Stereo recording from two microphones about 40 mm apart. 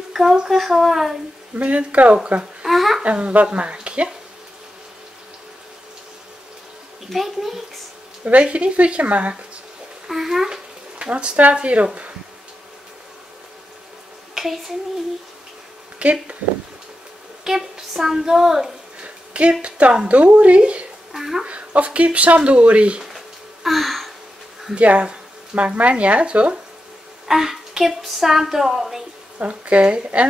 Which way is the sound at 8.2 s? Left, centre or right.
Right.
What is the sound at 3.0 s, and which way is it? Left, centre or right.
A child's voice, right.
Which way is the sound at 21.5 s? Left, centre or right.
Right.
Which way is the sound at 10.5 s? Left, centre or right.
Right.